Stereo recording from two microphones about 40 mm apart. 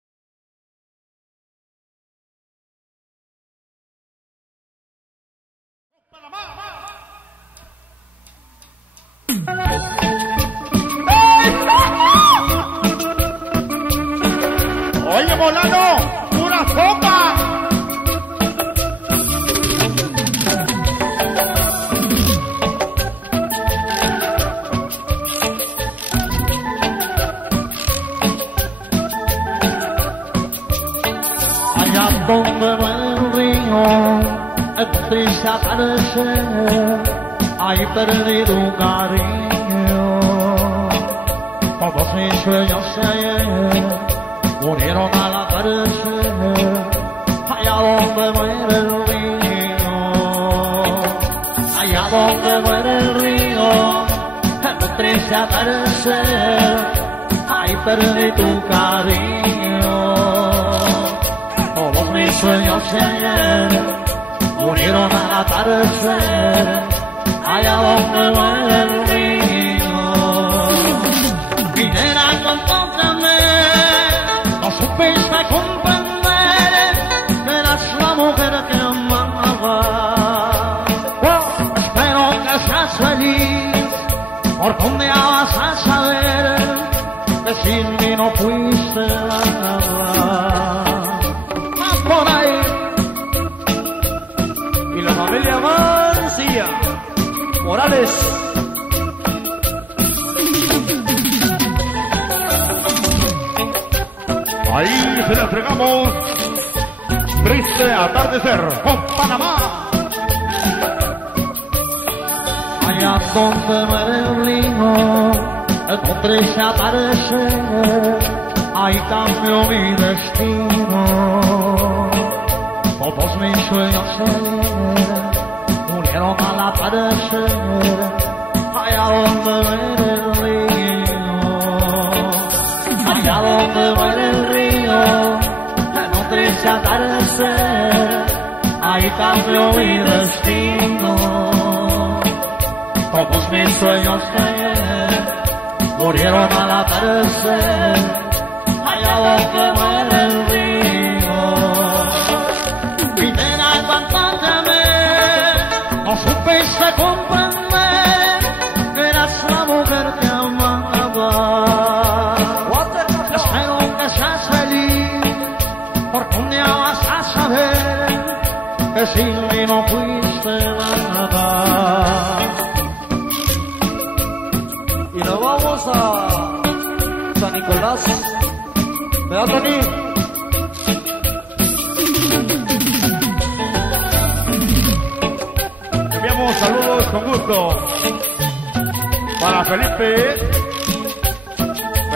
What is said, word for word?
Oye, Molano, una sopa. Allá donde va el río, el triste aparecer, hay perdido un cariño. Todos mis sueños ayer murieron al aparecer, allá donde muere el río, allá donde muere el río, el triste aparecer, ahí perdí tu cariño. Todos mis sueños ayer murieron al aparecer, allá donde muere el río. Minera, contócame, no supiste comprender que eras la mujer que amaba. Oh, espero que seas feliz, porque un día vas a saber que sin mí no fuiste nada. Más por ahí. Y la familia García Morales. Ahí se le entregamos Triste Atardecer con Panamá. Allá donde muere el río, el triste atardecer, ahí cambió mi destino. Todos mis sueños se murieron al aparecer, allá donde muere el río, allá donde muere el río, en un triste atardecer, ahí cambió mi destino. Todos mis sueños se murieron al aparecer, allá donde muere el río. Minera, cuéntame, no supiste comprender que eras la mujer que amaba. Espero que seas feliz, porque un día vas a saber que sin mí no fuiste nada. Y nos vamos a San Nicolás. ¿Verdad, Tony? Enviamos saludos con gusto para Felipe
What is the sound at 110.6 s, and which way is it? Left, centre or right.
Music, right.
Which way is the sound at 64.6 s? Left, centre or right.
Right.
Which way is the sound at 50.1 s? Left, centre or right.
Right.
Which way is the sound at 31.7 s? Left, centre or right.
Right.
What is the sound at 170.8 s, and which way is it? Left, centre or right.
Music, right.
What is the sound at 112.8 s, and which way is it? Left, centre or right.
Music, right.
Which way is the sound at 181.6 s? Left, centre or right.
Right.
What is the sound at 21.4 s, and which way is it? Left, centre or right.
Music, right.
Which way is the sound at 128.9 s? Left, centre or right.
Right.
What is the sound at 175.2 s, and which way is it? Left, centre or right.
Music, right.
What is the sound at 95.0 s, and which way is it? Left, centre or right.
Music, right.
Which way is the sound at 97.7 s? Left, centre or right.
Right.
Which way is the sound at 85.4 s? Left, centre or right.
Right.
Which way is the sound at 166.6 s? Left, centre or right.
Right.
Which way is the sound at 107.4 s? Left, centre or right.
Right.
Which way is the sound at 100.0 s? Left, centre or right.
Right.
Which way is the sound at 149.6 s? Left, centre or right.
Right.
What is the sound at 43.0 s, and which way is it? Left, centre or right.
Music, right.